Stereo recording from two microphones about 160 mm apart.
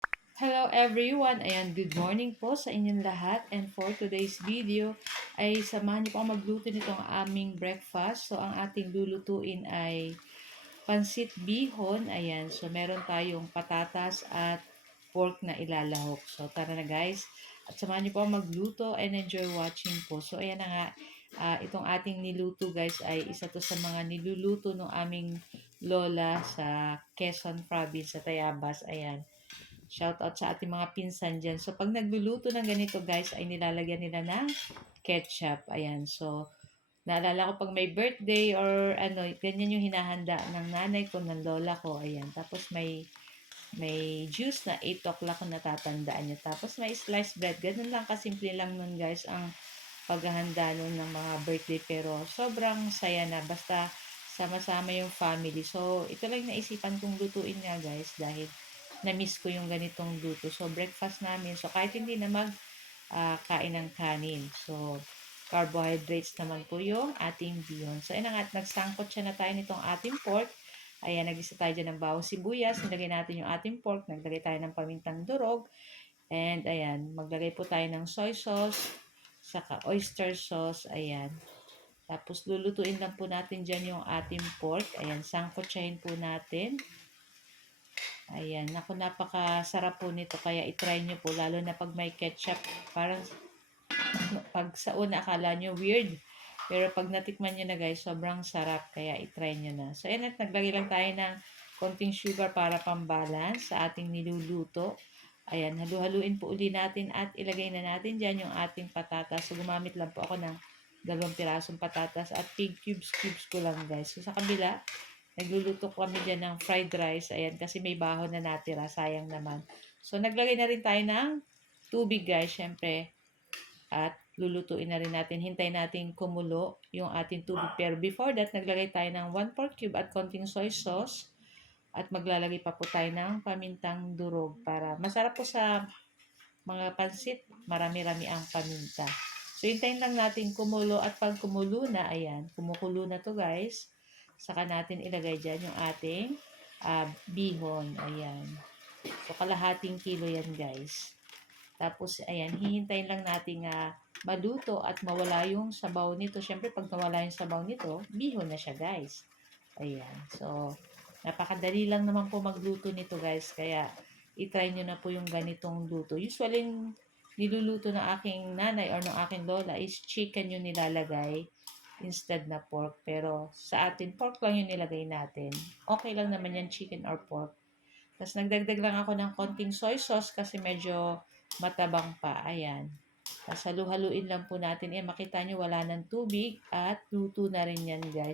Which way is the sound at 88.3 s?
45° right (ahead or behind).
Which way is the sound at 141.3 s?
45° right (ahead or behind).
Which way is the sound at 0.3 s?
45° right (ahead or behind).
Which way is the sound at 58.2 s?
40° right (ahead or behind).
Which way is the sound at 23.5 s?
45° right (ahead or behind).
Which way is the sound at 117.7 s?
45° right (ahead or behind).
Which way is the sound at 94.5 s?
45° right (ahead or behind).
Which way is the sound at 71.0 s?
45° right (ahead or behind).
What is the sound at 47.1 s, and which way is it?
Frying, 45° right (ahead or behind).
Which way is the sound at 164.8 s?
45° right (ahead or behind).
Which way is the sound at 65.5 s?
45° right (ahead or behind).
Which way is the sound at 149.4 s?
45° right (ahead or behind).